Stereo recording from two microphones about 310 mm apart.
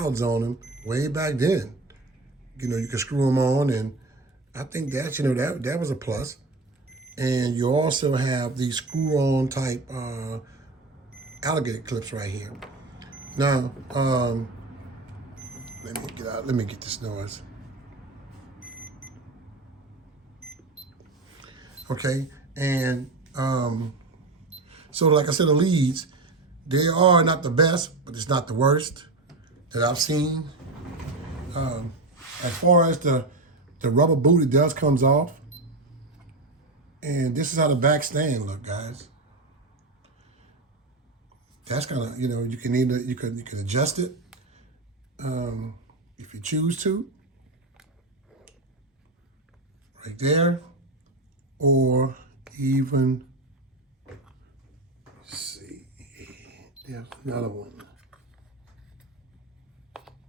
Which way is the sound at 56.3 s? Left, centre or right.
Right.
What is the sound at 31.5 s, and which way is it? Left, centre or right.
Speech, centre.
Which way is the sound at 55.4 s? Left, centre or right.
Right.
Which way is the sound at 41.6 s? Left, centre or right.
Centre.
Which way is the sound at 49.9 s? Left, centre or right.
Centre.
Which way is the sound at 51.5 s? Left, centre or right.
Right.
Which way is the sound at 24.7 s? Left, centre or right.
Centre.